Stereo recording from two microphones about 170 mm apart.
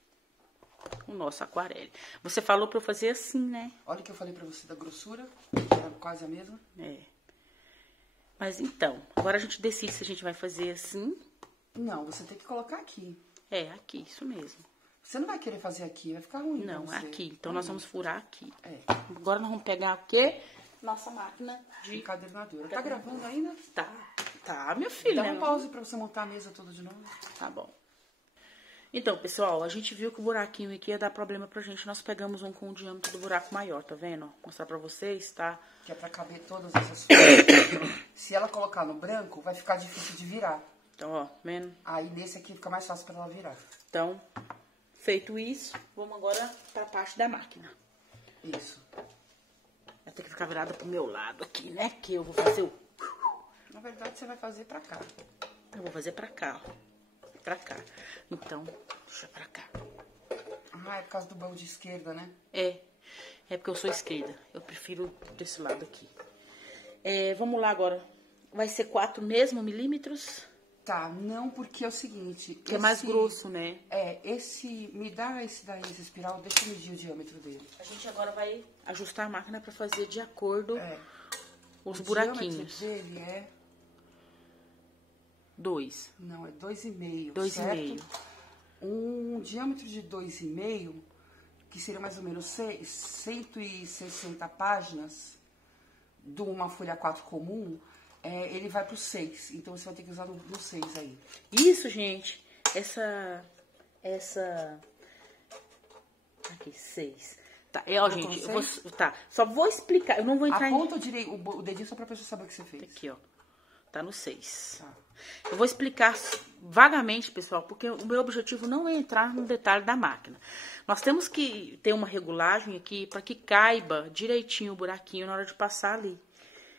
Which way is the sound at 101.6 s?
10° left (ahead or behind).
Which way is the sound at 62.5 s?
Centre (ahead or behind).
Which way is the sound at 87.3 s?
Centre (ahead or behind).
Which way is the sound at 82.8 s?
20° left (ahead or behind).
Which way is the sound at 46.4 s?
70° right (ahead or behind).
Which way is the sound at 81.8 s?
Centre (ahead or behind).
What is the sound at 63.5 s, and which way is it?
Speech, 5° left (ahead or behind).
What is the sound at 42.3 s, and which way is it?
Speech, 15° left (ahead or behind).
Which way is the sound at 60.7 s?
15° left (ahead or behind).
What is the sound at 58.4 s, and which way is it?
Speech, 15° right (ahead or behind).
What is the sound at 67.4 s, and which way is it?
Speech, 40° right (ahead or behind).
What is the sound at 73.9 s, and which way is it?
A woman's voice, 15° left (ahead or behind).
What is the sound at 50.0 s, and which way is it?
Speech, 20° right (ahead or behind).